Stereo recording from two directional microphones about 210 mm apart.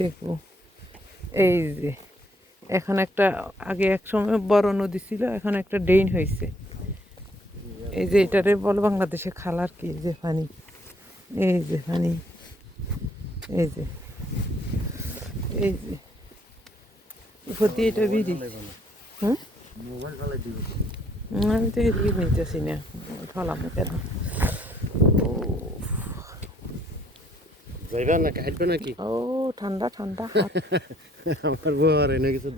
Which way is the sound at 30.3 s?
55° right (ahead or behind).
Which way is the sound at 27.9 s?
35° right (ahead or behind).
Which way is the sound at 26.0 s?
15° right (ahead or behind).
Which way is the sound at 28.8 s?
20° right (ahead or behind).